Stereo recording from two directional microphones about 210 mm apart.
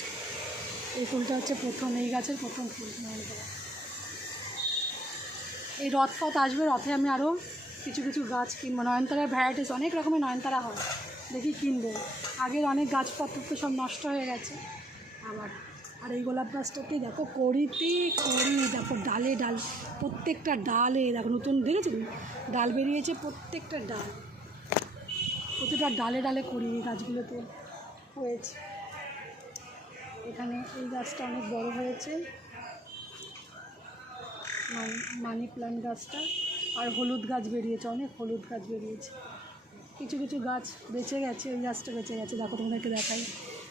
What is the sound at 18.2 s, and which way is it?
Speech, 15° right (ahead or behind).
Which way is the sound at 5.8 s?
Centre (ahead or behind).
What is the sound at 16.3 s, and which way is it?
Speech, 15° right (ahead or behind).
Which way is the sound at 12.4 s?
Centre (ahead or behind).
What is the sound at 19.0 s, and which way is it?
A woman's voice, 40° right (ahead or behind).